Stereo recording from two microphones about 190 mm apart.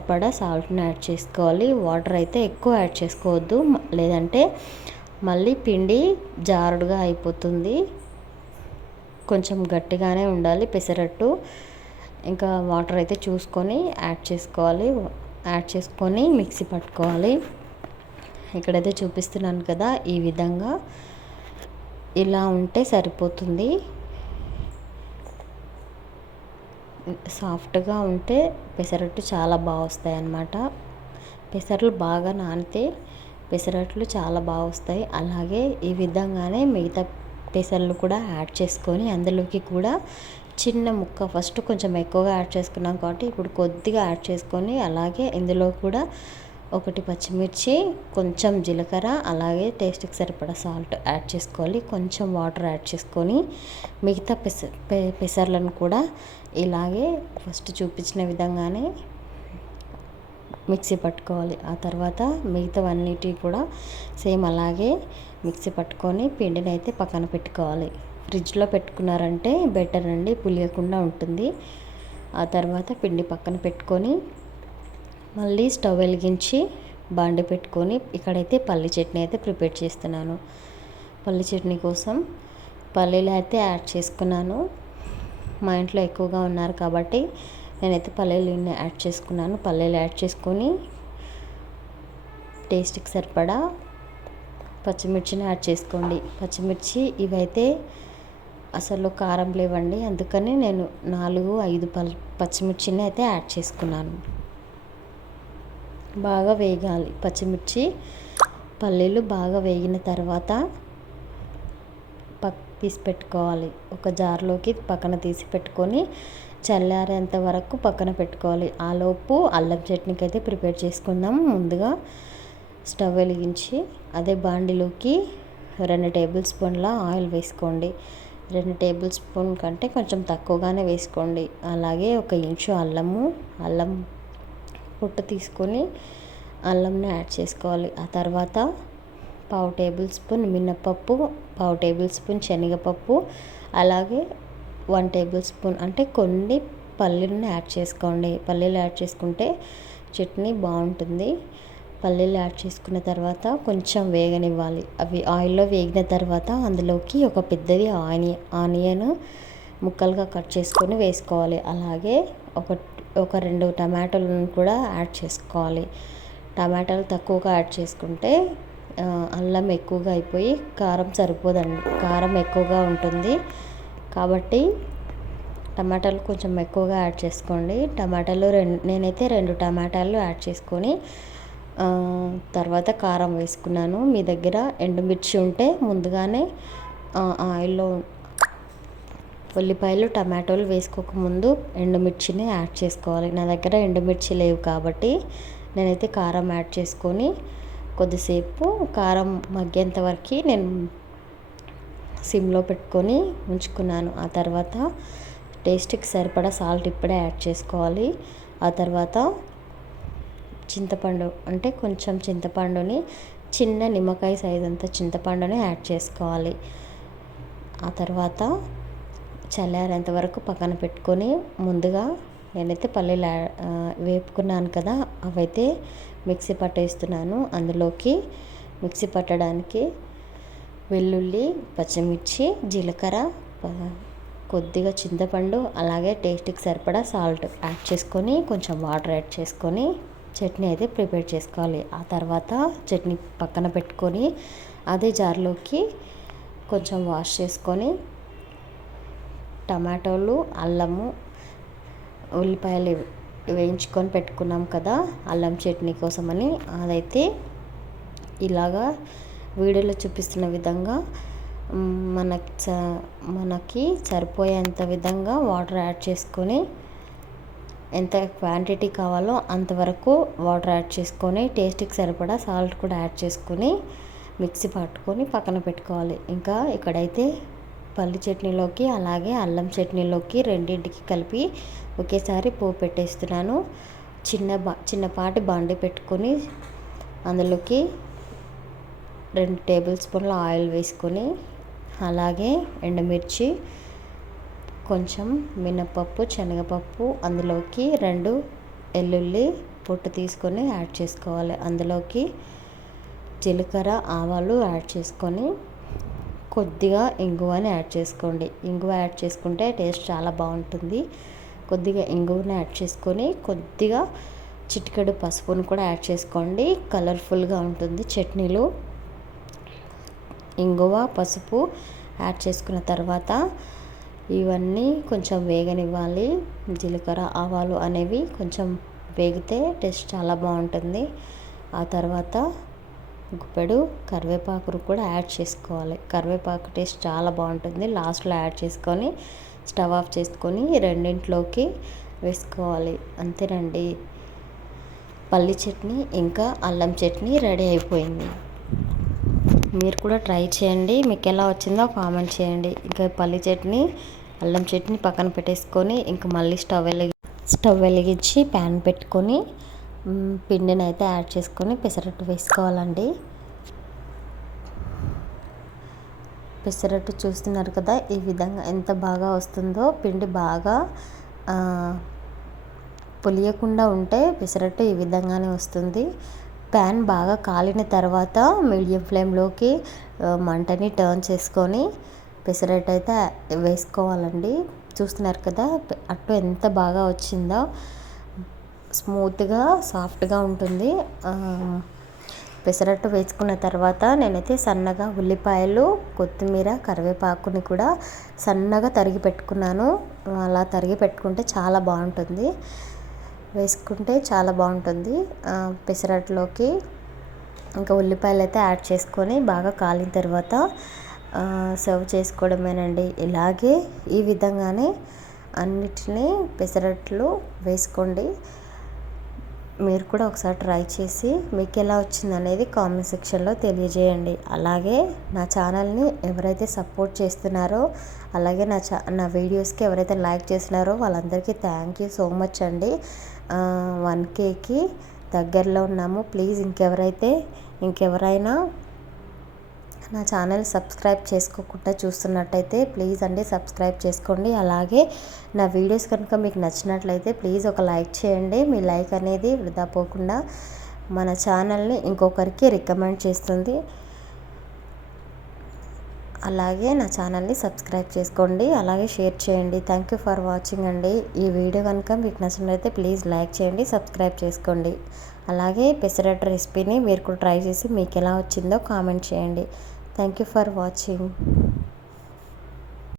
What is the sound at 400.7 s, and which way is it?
A woman's voice, 20° right (ahead or behind).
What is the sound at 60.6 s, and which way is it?
A woman's voice, 15° right (ahead or behind).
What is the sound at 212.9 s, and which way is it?
Speech, 10° right (ahead or behind).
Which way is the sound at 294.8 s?
10° right (ahead or behind).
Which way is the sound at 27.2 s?
10° right (ahead or behind).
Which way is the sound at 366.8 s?
20° right (ahead or behind).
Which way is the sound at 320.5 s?
20° right (ahead or behind).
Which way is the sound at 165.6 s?
15° right (ahead or behind).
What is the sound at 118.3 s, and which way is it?
A woman's voice, 10° right (ahead or behind).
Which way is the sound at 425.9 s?
20° right (ahead or behind).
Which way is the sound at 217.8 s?
15° right (ahead or behind).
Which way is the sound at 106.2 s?
15° right (ahead or behind).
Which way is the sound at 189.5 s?
10° right (ahead or behind).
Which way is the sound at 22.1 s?
15° right (ahead or behind).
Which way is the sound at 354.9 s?
10° right (ahead or behind).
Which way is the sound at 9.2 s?
5° right (ahead or behind).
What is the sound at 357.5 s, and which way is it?
A woman's voice, 35° right (ahead or behind).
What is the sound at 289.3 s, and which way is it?
Speech, 10° right (ahead or behind).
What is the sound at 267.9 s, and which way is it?
A woman's voice, 10° right (ahead or behind).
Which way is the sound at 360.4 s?
25° right (ahead or behind).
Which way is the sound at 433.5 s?
Centre (ahead or behind).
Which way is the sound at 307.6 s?
10° right (ahead or behind).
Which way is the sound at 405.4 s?
Centre (ahead or behind).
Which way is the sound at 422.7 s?
Centre (ahead or behind).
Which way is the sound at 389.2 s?
15° right (ahead or behind).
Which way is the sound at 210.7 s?
10° right (ahead or behind).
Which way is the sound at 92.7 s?
10° right (ahead or behind).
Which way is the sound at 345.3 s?
15° right (ahead or behind).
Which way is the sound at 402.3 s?
15° right (ahead or behind).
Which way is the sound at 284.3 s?
10° right (ahead or behind).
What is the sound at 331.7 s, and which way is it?
A woman's voice, 15° right (ahead or behind).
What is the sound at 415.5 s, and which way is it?
A woman's voice, 15° right (ahead or behind).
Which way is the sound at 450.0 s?
15° right (ahead or behind).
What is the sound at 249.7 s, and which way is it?
A woman's voice, 10° right (ahead or behind).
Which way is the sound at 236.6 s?
10° right (ahead or behind).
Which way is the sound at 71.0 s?
5° right (ahead or behind).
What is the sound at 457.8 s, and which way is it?
A woman's voice, 20° right (ahead or behind).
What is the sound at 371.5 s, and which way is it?
Speech, centre (ahead or behind).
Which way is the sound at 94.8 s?
10° right (ahead or behind).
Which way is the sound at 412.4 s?
10° right (ahead or behind).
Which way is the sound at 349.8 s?
20° right (ahead or behind).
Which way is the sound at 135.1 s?
10° right (ahead or behind).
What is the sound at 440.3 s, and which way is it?
A woman's voice, 15° right (ahead or behind).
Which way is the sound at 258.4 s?
10° right (ahead or behind).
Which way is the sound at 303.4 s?
10° right (ahead or behind).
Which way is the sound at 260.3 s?
10° right (ahead or behind).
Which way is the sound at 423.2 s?
20° right (ahead or behind).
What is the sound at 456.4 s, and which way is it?
A woman's voice, 20° right (ahead or behind).